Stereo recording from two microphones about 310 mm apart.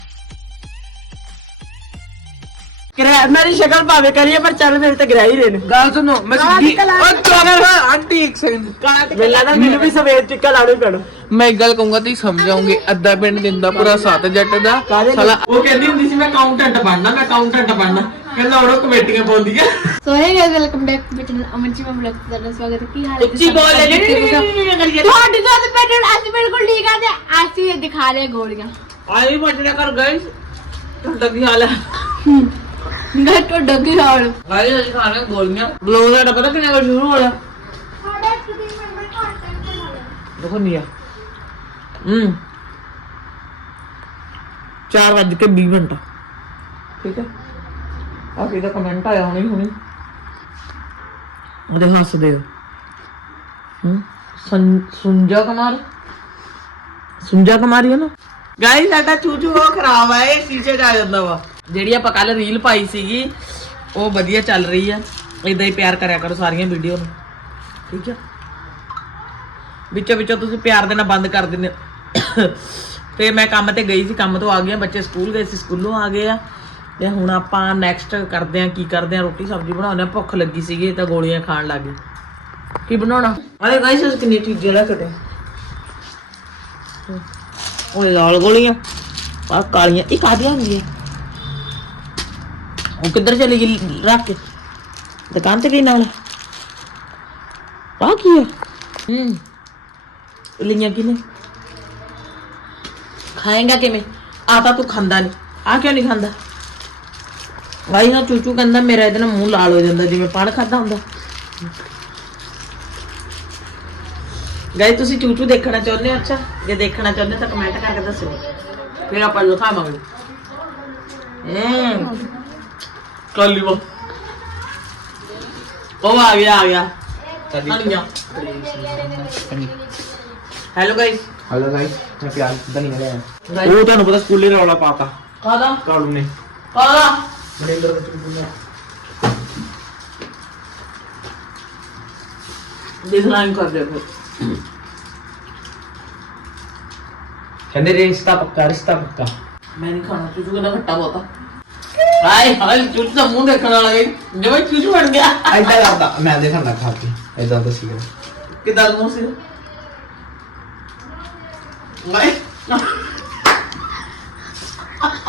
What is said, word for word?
मेरी शक्ल भावे करिए पर चल मेरे तो गिरा ही रहे गाल सुनो मैं आंटी एक सेकंड मेरे भी सफेद टिक्का लाने पैना मैं एक गल कहूंगा तुम समझाओगे अद्धा पिंड दिंदा पूरा साथ जट दा साला वो कहंदी हुंदी सी मैं अकाउंटेंट बनना मैं अकाउंटेंट बनना कहंदा ओरो कमेटियां पाउंदियां सो hey guys welcome back to channel Aman ji मैं ब्लॉग दा स्वागत है की हाल है अच्छी बोल है ਤੁਹਾਡੀ ਤੋਂ ਪੈਟਰਨ ਅਸੀਂ ਬਿਲਕੁਲ ਠੀਕ ਆ ਤੇ ਅਸੀਂ ਦਿਖਾ ਰਹੇ ਗੋਲੀਆਂ ਆਈ ਬਟਣਾ ਕਰ ਗਾਇਸ ਤੁਹਾਡਾ ਕੀ ਹਾਲ ਹੈ मैं तो डगी हाल भाई ਅਸੀਂ ਖਾ ਰਹੇ ਗੋਲੀਆਂ ਬਲੌਗ ਦਾ ਪਤਾ ਕਿੰਨੇ ਵਜੇ ਸ਼ੁਰੂ ਹੋਣਾ ਸਾਢੇ ਇੱਕ ਮਿੰਟ ਘੰਟੇ ਪਹਿਲਾਂ ਦੇਖੋ ਨੀਆ ਹਮ ਚਾਰ ਵੱਜ ਕੇ ਵੀਹ ਮਿੰਟ ਠੀਕ ਹੈ ਆ ਕਿਹਦਾ ਕਮੈਂਟ ਆਇਆ ਹੁਣੇ ਹੁਣੇ ਉਹਦੇ ਹੱਸਦੇ ਹਮ ਸੁੰਜਾ ਕੁਮਾਰ ਸੁੰਜਾ ਕੁਮਾਰੀ ਹੈ ਨਾ ਗਾਇਸ ਸਾਡਾ ਚੂਚੂ ਉਹ ਖਰਾਬ ਹੈ ਇਹ ਸੀਸੇ ਚ ਆ ਜਾਂਦਾ ਵਾ ਜਿਹੜੀ ਆਪਾਂ ਕੱਲ ਰੀਲ ਪਾਈ ਸੀਗੀ ਉਹ ਵਧੀਆ ਚੱਲ ਰਹੀ ਆ ਇਦਾਂ ਹੀ ਪਿਆਰ ਕਰਿਆ ਕਰੋ ਸਾਰੀਆਂ ਵੀਡੀਓ ਨੂੰ ਠੀਕ ਆ ਵਿੱਚੋਂ ਵਿੱਚੋਂ ਤੁਸੀਂ ਪਿਆਰ ਦੇਣਾ ਬੰਦ ਕਰ ਦਿੰਦੇ ਤੇ ਮੈਂ ਕੰਮ ਤੇ ਗਈ ਸੀ ਕੰਮ ਤੋਂ ਆ ਗਿਆ ਬੱਚੇ ਸਕੂਲ ਗਏ ਸੀ ਸਕੂਲੋਂ ਆ ਗਏ ਆ ਤੇ ਹੁਣ ਆਪਾਂ ਨੈਕਸਟ ਕਰਦੇ ਆ ਕੀ ਕਰਦੇ ਆ ਰੋਟੀ ਸਬਜ਼ੀ ਬਣਾਉਂਦੇ ਆ ਭੁੱਖ ਲੱਗੀ ਸੀਗੀ ਤਾਂ ਗੋਲੀਆਂ ਖਾਣ ਲੱਗ ਗਏ ਕੀ ਬਣਾਉਣਾ ਅਰੇ ਗਾਇਸ ਕਿੰਨੀ ਚੀਜ਼ਾਂ ਲੈ ਕੇ ਉਹ ਲਾਲ ਗੋਲੀਆਂ ਆ ਕਾਲੀਆਂ ਇਹ ਕਾਦੀਆਂ ਹੁੰਦੀਆਂ ਉਹ ਕਿੱਧਰ ਚਲੀ ਗਈ ਰੱਖ ਕੇ ਦੁਕਾਨ ਤੇ ਗਈ ਨਾਲ ਆ ਕੀ ਹੈ ਹਮ ਲਿਆਂ ਕਿਨੇ ਖਾਏਗਾ ਕਿਵੇਂ ਆ ਤਾਂ ਤੂੰ ਖਾਂਦਾ ਨਹੀਂ ਆ ਕਿਉਂ ਨਹੀਂ ਖਾਂਦਾ ਭਾਈ ਨਾ ਚੂਚੂ ਕਹਿੰਦਾ ਮੇਰਾ ਇਹਦੇ ਨਾਲ ਮੂੰਹ ਲਾਲ ਹੋ ਜਾਂਦਾ ਜਿਵੇਂ ਪਾਣ ਖਾਦਾ ਹੁੰਦਾ ਗਾਇਸ ਤੁਸੀਂ ਚੂਚੂ ਦੇਖਣਾ ਚਾਹੁੰਦੇ ਹੋ ਅੱਛਾ ਜੇ ਦੇਖਣਾ ਚਾਹੁੰਦੇ ਤਾਂ ਕਮੈਂਟ ਕਰਕੇ ਦੱਸੋ ਫਿਰ ਆਪਾਂ ਦਿਖਾਵਾਂਗੇ ਹਮ ਕੱਲੀ ਵਾ ਉਹ ਆ ਗਿਆ ਆ ਗਿਆ ਹੈਲੋ ਗਾਇਸ ਹੈਲੋ ਗਾਇਸ ਮੈਂ ਪਿਆਰ ਕਿਦਾਂ ਨਹੀਂ ਰਿਹਾ ਉਹ ਤੁਹਾਨੂੰ ਪਤਾ ਸਕੂਲੇ ਰੌਲਾ ਪਾਤਾ ਕਾਦਾ ਕਾਲੂ ਨੇ ਕਾਦਾ ਮਨਿੰਦਰ ਦਾ ਚੂਚੂ ਡਿਸਲਾਈਨ ਕਰ ਦੇ ਕਹਿੰਦੇ ਰਿਸ਼ਤਾ ਪੱਕਾ ਰਿਸ਼ਤਾ ਪੱਕਾ ਮੈਂ ਨਹੀਂ ਖਾਣਾ ਚੂਚੂ ਕਹਿੰਦਾ ਖੱਟਾ ਬਹੁਤਾ ਹਾਏ ਹਾਏ ਚੂਚੂ ਦਾ ਮੂੰਹ ਦੇਖਣ ਵਾਲਾ ਗਈ ਜਿਵੇਂ ਚੂਚੂ ਬਣ ਗਿਆ ਐਦਾਂ ਕਰਦਾ ਮੈਂ ਦੇਖਣ ਲੱਗ ਖਾ ਕੇ ਐਦਾਂ ਦਾ ਸੀਗਾ ਕਿਦਾਂ ਮੂੰਹ ਸੀ ਮੈਂ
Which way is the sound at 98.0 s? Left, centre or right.
Centre.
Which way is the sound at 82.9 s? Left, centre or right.
Centre.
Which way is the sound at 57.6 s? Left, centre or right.
Centre.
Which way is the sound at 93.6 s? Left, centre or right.
Centre.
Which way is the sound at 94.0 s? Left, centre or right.
Centre.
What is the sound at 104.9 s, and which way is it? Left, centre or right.
A man's voice, centre.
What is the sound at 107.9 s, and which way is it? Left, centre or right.
A man's voice, centre.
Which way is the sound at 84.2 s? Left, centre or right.
Left.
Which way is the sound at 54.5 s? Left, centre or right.
Centre.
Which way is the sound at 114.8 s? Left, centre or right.
Centre.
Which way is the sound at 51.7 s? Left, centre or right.
Right.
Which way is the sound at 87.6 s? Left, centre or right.
Left.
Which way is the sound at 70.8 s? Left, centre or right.
Centre.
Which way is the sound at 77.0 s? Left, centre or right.
Centre.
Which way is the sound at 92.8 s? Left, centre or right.
Centre.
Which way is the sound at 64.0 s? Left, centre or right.
Left.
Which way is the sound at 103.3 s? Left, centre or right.
Centre.